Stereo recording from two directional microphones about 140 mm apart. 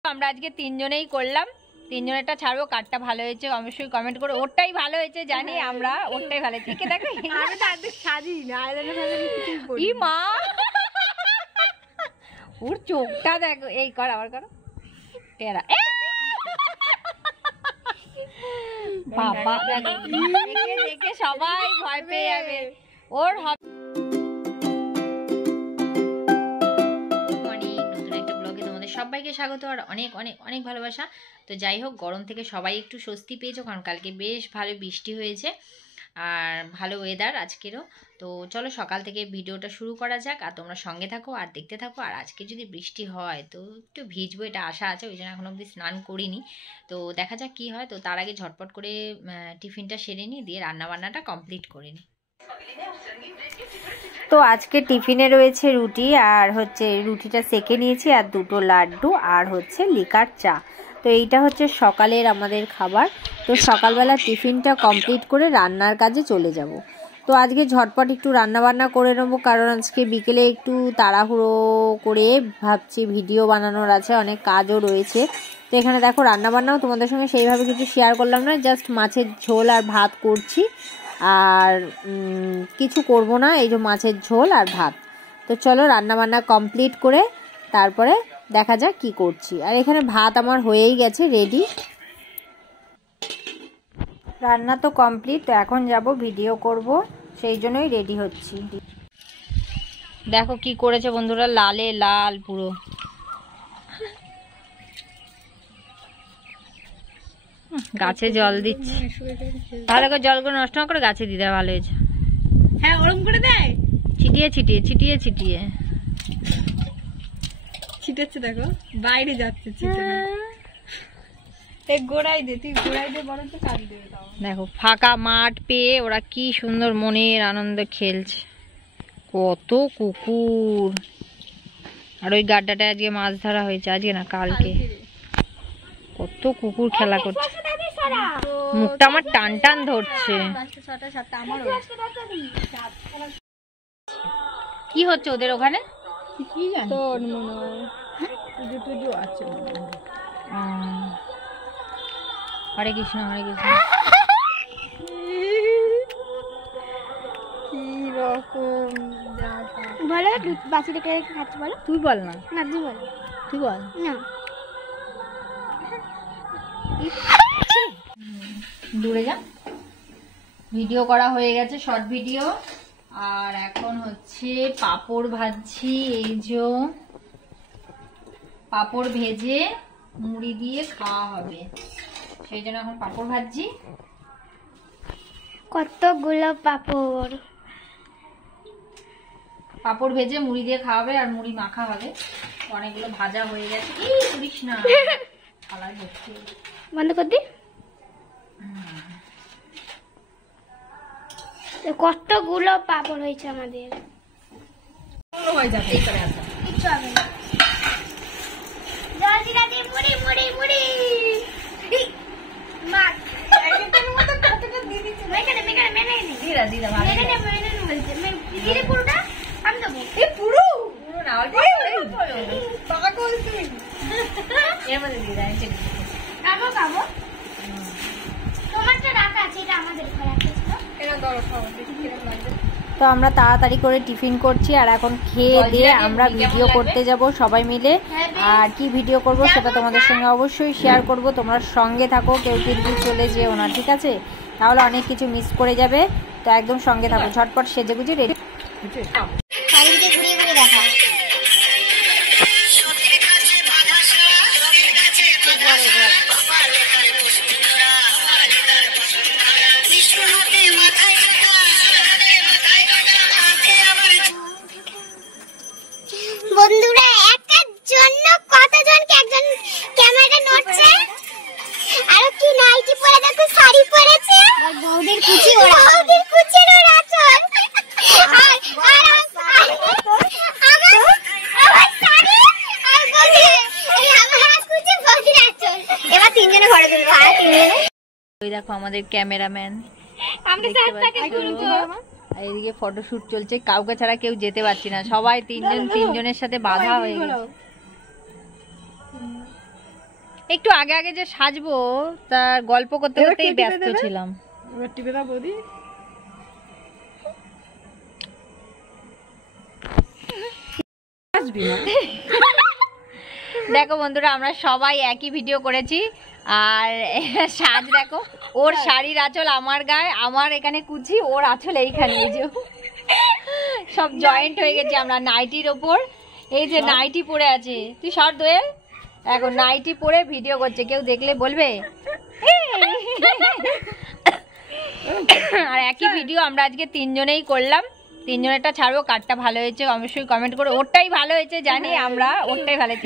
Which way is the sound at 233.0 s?
25° left (ahead or behind).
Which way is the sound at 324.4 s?
25° left (ahead or behind).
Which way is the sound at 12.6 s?
10° left (ahead or behind).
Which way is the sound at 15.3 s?
5° left (ahead or behind).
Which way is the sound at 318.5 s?
Centre (ahead or behind).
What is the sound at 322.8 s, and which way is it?
Music, 50° right (ahead or behind).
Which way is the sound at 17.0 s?
Centre (ahead or behind).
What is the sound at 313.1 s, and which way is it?
Hiccup, centre (ahead or behind).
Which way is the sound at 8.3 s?
15° right (ahead or behind).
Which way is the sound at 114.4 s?
10° right (ahead or behind).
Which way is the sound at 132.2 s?
5° right (ahead or behind).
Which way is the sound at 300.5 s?
5° right (ahead or behind).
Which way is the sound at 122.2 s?
40° right (ahead or behind).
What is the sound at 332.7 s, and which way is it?
Speech, 30° right (ahead or behind).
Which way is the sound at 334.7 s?
50° right (ahead or behind).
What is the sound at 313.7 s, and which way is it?
A woman's voice, centre (ahead or behind).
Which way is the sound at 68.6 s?
20° left (ahead or behind).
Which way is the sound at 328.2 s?
30° left (ahead or behind).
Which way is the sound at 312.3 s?
30° right (ahead or behind).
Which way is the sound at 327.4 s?
Centre (ahead or behind).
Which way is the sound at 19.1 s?
10° left (ahead or behind).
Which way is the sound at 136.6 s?
5° right (ahead or behind).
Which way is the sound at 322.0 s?
35° right (ahead or behind).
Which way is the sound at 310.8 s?
90° right.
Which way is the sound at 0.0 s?
5° right (ahead or behind).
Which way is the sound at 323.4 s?
25° left (ahead or behind).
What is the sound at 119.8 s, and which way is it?
Speech, 15° right (ahead or behind).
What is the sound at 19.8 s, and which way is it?
Speech, 35° right (ahead or behind).